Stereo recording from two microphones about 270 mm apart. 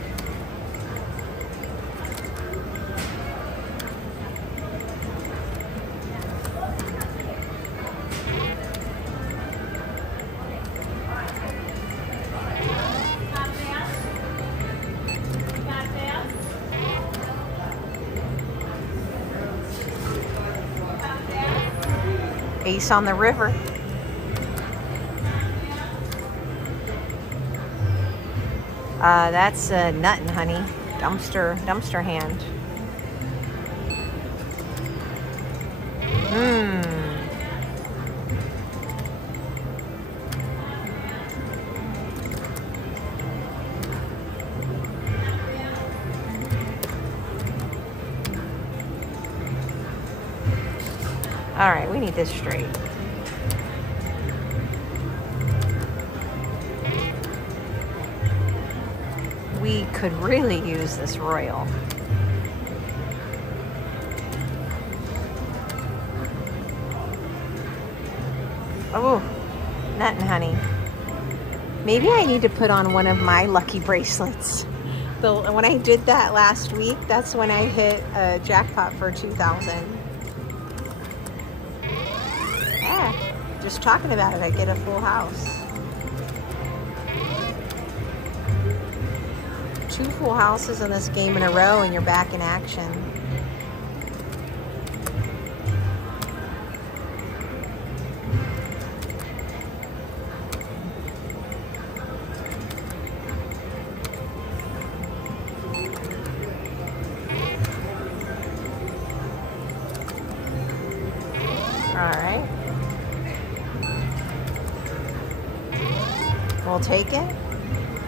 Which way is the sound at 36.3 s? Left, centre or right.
Centre.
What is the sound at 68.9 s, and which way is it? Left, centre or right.
Speech, centre.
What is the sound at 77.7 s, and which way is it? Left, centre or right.
Speech, centre.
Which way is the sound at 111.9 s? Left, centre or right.
Centre.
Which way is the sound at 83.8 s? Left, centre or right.
Centre.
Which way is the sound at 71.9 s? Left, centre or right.
Centre.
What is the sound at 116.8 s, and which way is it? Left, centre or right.
Speech, centre.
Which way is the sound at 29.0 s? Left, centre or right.
Centre.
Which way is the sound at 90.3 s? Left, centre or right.
Centre.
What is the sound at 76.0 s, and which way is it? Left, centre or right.
Speech, centre.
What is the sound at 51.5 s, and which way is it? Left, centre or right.
Speech, centre.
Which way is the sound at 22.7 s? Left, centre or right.
Centre.